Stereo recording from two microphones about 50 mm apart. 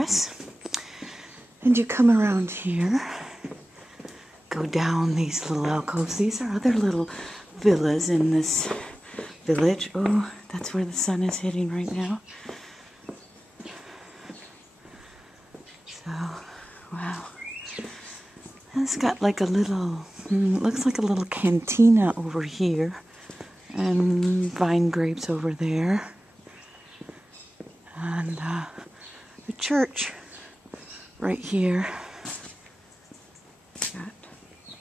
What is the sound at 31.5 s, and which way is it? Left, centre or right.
Speech, right.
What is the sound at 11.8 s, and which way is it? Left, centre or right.
Speech, centre.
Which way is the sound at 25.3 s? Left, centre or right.
Centre.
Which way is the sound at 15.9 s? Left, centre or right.
Centre.